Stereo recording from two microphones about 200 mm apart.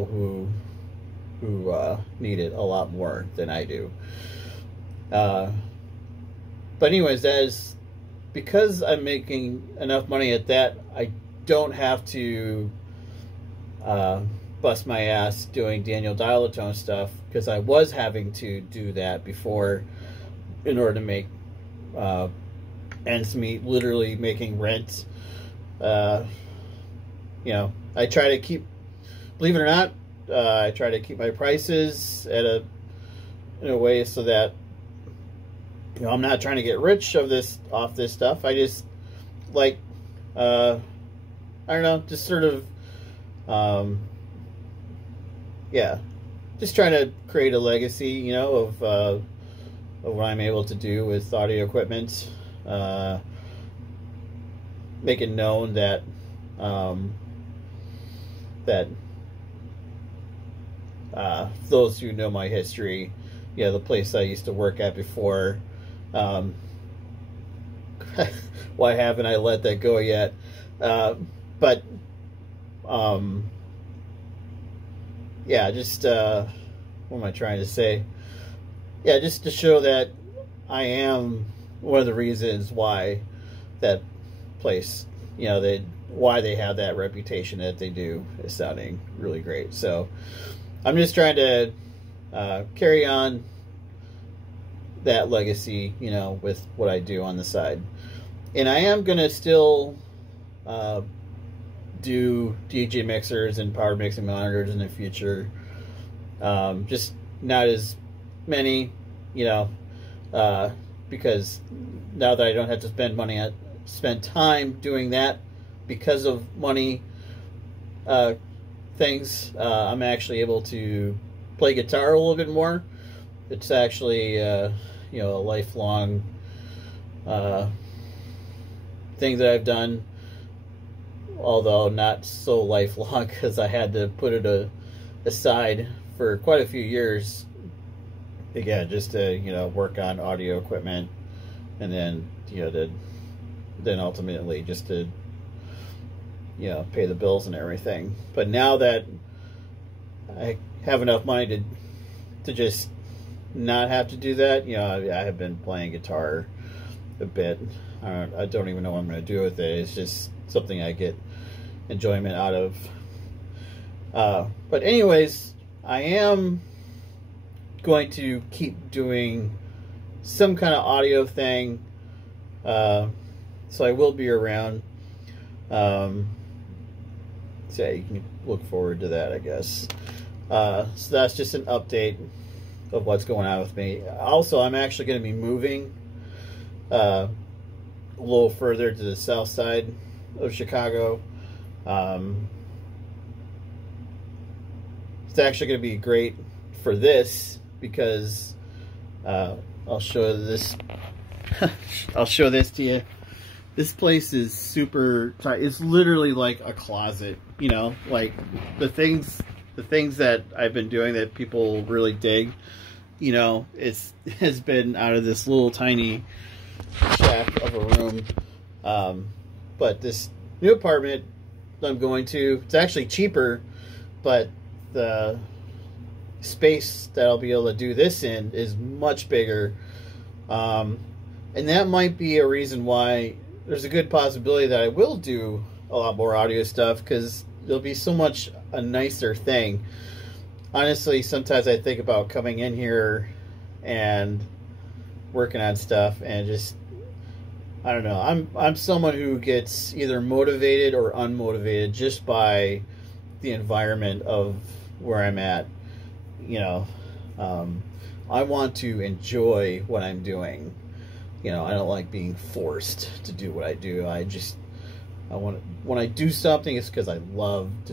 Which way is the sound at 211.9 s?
20° right (ahead or behind).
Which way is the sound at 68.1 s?
5° left (ahead or behind).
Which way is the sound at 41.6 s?
5° left (ahead or behind).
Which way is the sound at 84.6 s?
5° left (ahead or behind).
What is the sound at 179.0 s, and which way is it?
Speech, 5° left (ahead or behind).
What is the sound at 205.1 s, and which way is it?
Speech, 20° left (ahead or behind).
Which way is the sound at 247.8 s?
Centre (ahead or behind).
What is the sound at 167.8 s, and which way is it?
Speech, 10° left (ahead or behind).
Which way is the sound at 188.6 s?
10° left (ahead or behind).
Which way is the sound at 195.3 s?
5° left (ahead or behind).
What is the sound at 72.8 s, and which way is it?
Speech, 5° left (ahead or behind).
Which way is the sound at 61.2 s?
5° left (ahead or behind).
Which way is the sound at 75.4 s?
5° left (ahead or behind).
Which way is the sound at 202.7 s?
25° left (ahead or behind).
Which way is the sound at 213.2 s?
50° right (ahead or behind).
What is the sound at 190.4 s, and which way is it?
Speech, 5° left (ahead or behind).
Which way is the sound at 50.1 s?
5° left (ahead or behind).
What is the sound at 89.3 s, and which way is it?
Speech, 5° left (ahead or behind).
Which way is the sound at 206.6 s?
45° left (ahead or behind).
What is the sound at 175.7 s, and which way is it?
Speech, 5° left (ahead or behind).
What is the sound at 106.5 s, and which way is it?
Speech, 5° left (ahead or behind).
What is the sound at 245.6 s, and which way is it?
Speech, 5° left (ahead or behind).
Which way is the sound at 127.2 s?
5° left (ahead or behind).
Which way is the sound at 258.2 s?
Centre (ahead or behind).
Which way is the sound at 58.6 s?
5° left (ahead or behind).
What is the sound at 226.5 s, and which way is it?
Speech, 5° left (ahead or behind).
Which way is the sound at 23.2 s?
5° left (ahead or behind).